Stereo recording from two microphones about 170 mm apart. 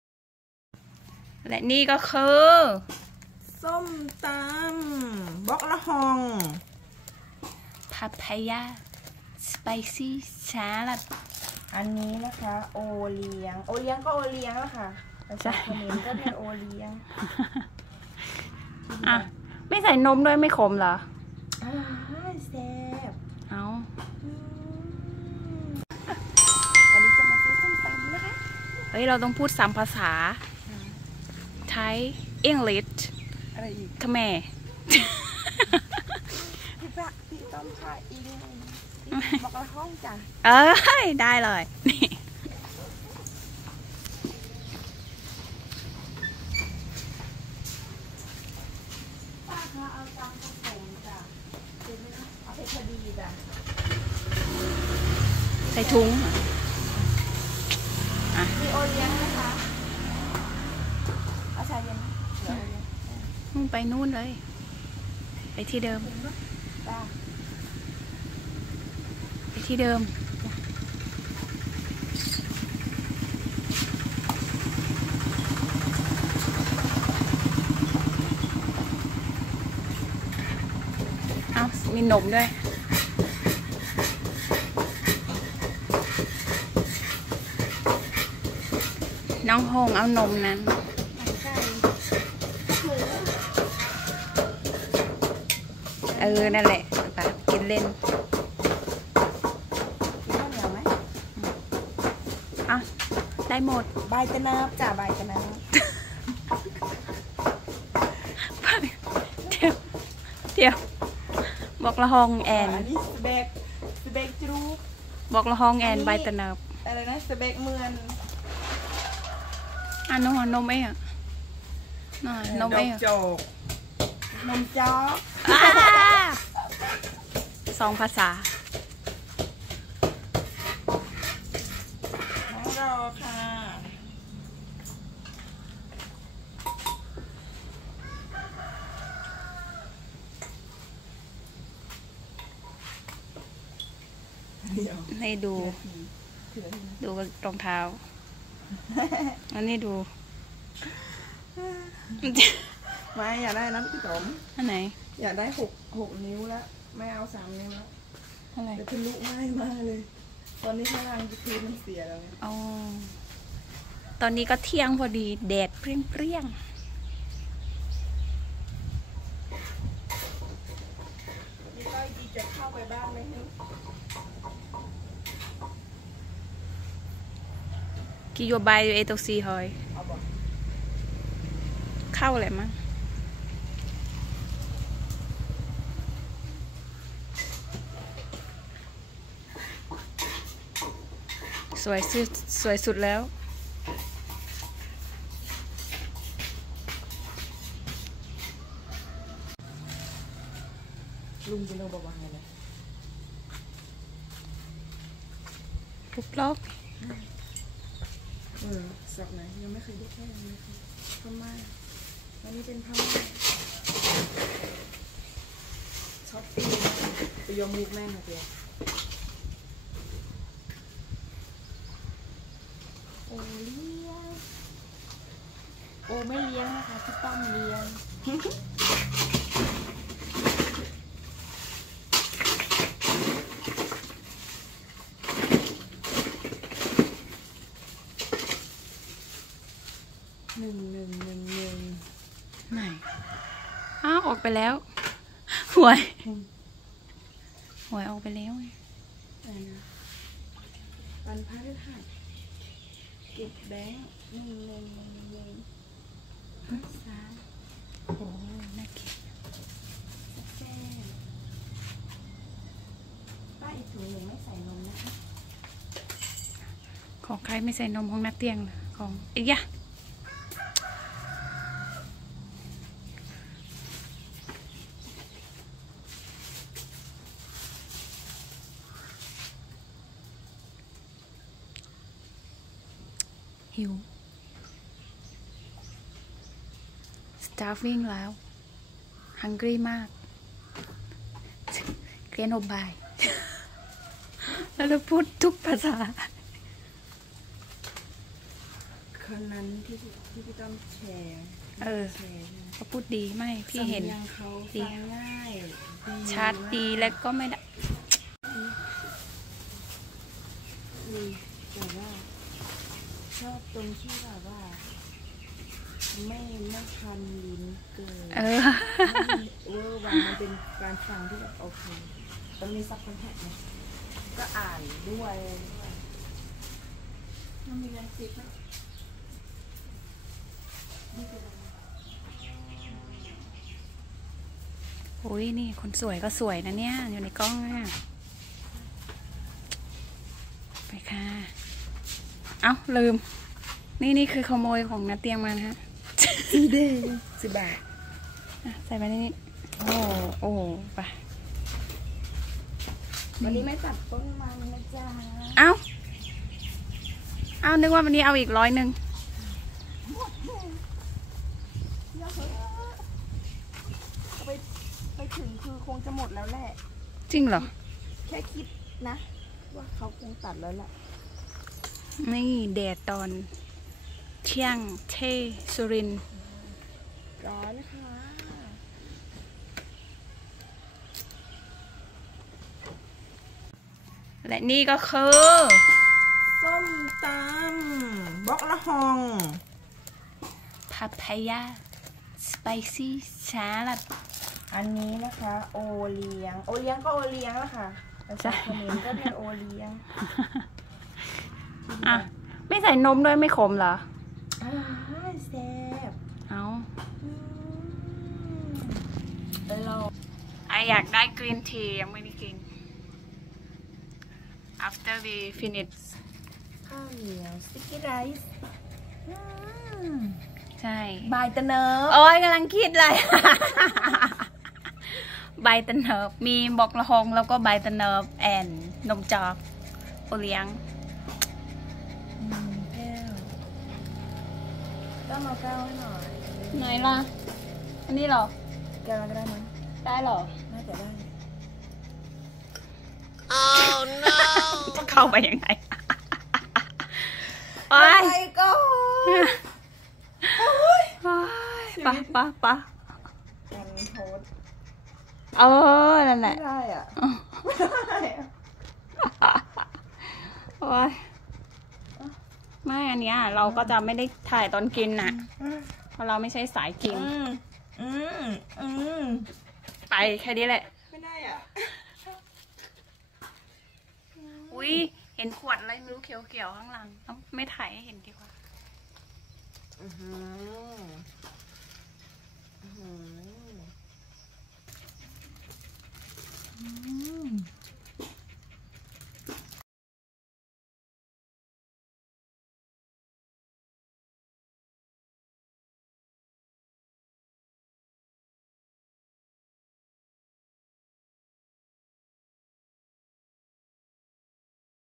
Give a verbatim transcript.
และนี่ก็คือส้มตำบล็อกละหองพาพายาสไปซี่ซาลัดอันนี้นะคะโอเลี้ยงโอเลี้ยงก็โอเลี้ยงแล้วค่ะภาษาเขมรก็เรียกโอเลี้ยงอ่ะไม่ใส่นมด้วยไม่ขมเหรออ่าแซ่บเอาวันนี้จะมาซื้อส้มตำนะคะเฮ้ยเราต้องพูดสามภาษาไทยอังกฤษอะไรอีกเขมรพี่ปะพี่ต้มข่าอิงบอกละห้องจ้ะเอ้ยได้เลยนี่ป้าคะเอาตำผสมจ้ะเป็นไหมนะเอาเป็นพอดีจ้ะใส่ถุงอ่ะมีโอเลี้ยงนะคะเอาชาเย็นนู่นไปนู่นเลยไปที่เดิมไปที่เดิมเอามีนมด้วยน้องหงเอานมนั้นเออนั่นแหละปะกินเล่นกินข้าวเหนียวไหมอ่ะได้หมดใบกระนาบจ่าใบกระนาบเดี๋ยวเดี๋ยวบอกละหองแอนอันนี้สเบกสเบกจูบอกละหองแอนใบตะนาบอะไรนะสเบกเมือนอ่ะนมนมเองอ่ะนมเองนมจ๊อกสองภาษาของเราค่ะให้ดูดูรองเท้าอันนี้ดูไม่อยากได้นั้นพี่ต๋อมอันไหนอยากได้หกหกนิ้วแล้วไม่เอาสามนิ้วแล้วอะไรจะทะลุง่ายมากเลยตอนนี้พลังจะคืนมันเสียแล้วอ๋อตอนนี้ก็เที่ยงพอดีแดดเปรี้ยงๆนี่ก็ดีจะเข้าไปบ้านไหมนุ๊กกี่โยบายเอตซีเฮ้ยเข้าอะไรมั้งสวยสุดสวยสุดแล้วลุงจะลงบอกว่าไงนะปุ๊บล็อกเออสักไหนยังไม่เคยได้แค่นี้พม่าอันนี้เป็นพม่าช็อปปี้ไปยอมมุกแม่มาเดียวโอเลี้ยงโอไม่เลี้ยงนะคะพี่ต้อมเลี้ยงหนึ่งหนึ่งหนึ่งหนึ่งไหนอ้าวออกไปแล้วหวยหวยออกไปแล้วอะไรนะวันพฤหัสเก็บแบงค์หนึ่งหนึ่งหนึ่งหนึ่ง ซาโอ้น่ากินแซ่บป้าอีกถุงหนึ่งไม่ใส่นมนะคะของใครไม่ใส่นมของนักเตียงของอีกยะหิว starving แล้ว hungry มากเรียนอบายแล้วเราพูดทุกภาษาคนนั้นที่ที่พี่ต้อมแชร์เออเขาพูดดีไหมพี่เห็นเขาฟังง่ายชัดดีแล้วก็ไม่ได้แต่ว่าชอบตรงที่แบบว่าไม่ไม่คันลิ้นเกินเออเวอร์วังมันเป็นการฟังที่แบบโอเคมันมีซับคอนแทคไหมก็อ่านด้วยมันมีอะไรสิครับโอ้ยนี่คนสวยก็สวยนะเนี่ยอยู่ในกล้องอ่ะไปค่ะเอ้าลืมนี่นี่คือขโมยของนัดเตียงมานะฮะสีแดงสิบบาทใส่ไปในนี้โอ้โอ้ไปวันนี้ไม่ตัดต้นมันนะจ๊ะเอ้าเอ้านึกว่าวันนี้เอาอีกร้อยหนึ่งไปไปถึงคือคงจะหมดแล้วแหละจริงเหรอแค่คิดนะว่าเขาคงตัดแล้วแหละนี่แดดตอนเที่ยงเทสุรินทร์ร้อนค่ะและนี่ก็คือส้มตำบล็อกละหองพาพายาสไปซี่ชาลัดอันนี้นะคะโอเลี้ยงโอเลี้ยงก็โอเลี้ยงแล้วค่ะภาษาเขมรก็เรียกโอเลี้ยงอ่ะไม่ใส่นมด้วยไม่ขมเหรออ่าแซ่บเอาเราไออยากได้กรีนทียังไม่ได้กิน after we finish ข้าวเหนียวสติ๊กกี้ไรซ์ใช่ใบตะเนิบโอ้ยกำลังคิดเลยใบตะเนิบมีบอกละหงแล้วก็ใบตะเนิบแอนนมจอกโอเลี้ยงแก้วต้องเอาแก้วให้หน่อยไหนล่ะอันนี้หรอแก้วก็ได้มั้ยได้หรอน่าจะได้ oh no จะเข้าไปยังไงโอ้ยก็ปะปะปะกันโทษเออนั่นแหละไม่ได้อ่ะไม่ได้โอ้ยไม่อันเนี้ยเราก็จะไม่ได้ถ่ายตอนกินน่ะเพราะเราไม่ใช่สายกินอืมอืมไปแค่นี้แหละไม่ได้อ่ะอุ้ยเห็นขวดอะไรไม่รู้เขียวๆข้างหลังไม่ถ่ายให้เห็นดีกว่าอือหืออือหืออืม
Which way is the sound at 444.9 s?
15° left (ahead or behind).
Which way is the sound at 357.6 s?
15° left (ahead or behind).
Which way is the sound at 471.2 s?
40° left (ahead or behind).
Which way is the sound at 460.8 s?
55° left (ahead or behind).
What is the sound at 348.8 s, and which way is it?
Speech, 15° left (ahead or behind).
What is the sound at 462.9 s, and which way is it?
A woman's voice, 40° left (ahead or behind).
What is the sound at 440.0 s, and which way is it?
Speech, 35° left (ahead or behind).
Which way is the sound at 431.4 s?
10° left (ahead or behind).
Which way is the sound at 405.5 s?
15° left (ahead or behind).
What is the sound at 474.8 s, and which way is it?
A woman's voice, 10° left (ahead or behind).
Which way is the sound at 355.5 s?
10° left (ahead or behind).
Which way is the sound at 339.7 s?
10° left (ahead or behind).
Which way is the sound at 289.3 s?
15° left (ahead or behind).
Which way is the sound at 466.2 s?
40° left (ahead or behind).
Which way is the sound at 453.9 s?
75° left (ahead or behind).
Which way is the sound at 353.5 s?
65° left (ahead or behind).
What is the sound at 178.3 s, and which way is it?
A woman's voice, 5° right (ahead or behind).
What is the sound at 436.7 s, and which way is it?
Speech, 25° left (ahead or behind).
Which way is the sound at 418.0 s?
10° left (ahead or behind).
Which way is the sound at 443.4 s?
Centre (ahead or behind).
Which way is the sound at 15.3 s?
25° left (ahead or behind).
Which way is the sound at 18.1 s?
25° left (ahead or behind).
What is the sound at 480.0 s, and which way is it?
A woman's voice, 5° left (ahead or behind).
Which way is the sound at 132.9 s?
35° left (ahead or behind).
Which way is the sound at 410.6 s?
Centre (ahead or behind).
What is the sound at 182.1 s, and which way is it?
Speech, centre (ahead or behind).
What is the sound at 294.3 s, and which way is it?
Speech, 15° left (ahead or behind).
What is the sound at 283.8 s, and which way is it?
A woman's voice, 15° left (ahead or behind).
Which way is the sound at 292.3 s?
15° left (ahead or behind).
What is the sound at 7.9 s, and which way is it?
Speech, 5° left (ahead or behind).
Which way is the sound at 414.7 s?
5° left (ahead or behind).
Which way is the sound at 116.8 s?
30° left (ahead or behind).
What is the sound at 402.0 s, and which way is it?
A woman's voice, 30° left (ahead or behind).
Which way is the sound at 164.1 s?
Centre (ahead or behind).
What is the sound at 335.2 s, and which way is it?
Speech, 10° left (ahead or behind).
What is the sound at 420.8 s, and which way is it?
A woman's voice, 5° left (ahead or behind).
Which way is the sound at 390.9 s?
5° left (ahead or behind).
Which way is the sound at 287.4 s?
15° left (ahead or behind).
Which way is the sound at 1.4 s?
5° left (ahead or behind).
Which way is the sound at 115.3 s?
5° left (ahead or behind).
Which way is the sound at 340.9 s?
10° left (ahead or behind).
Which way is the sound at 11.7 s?
25° left (ahead or behind).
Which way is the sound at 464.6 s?
5° left (ahead or behind).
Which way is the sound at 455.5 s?
65° left (ahead or behind).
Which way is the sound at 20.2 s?
30° left (ahead or behind).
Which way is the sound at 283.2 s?
10° left (ahead or behind).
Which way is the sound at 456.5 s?
20° left (ahead or behind).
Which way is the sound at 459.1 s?
60° left (ahead or behind).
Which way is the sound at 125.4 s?
5° left (ahead or behind).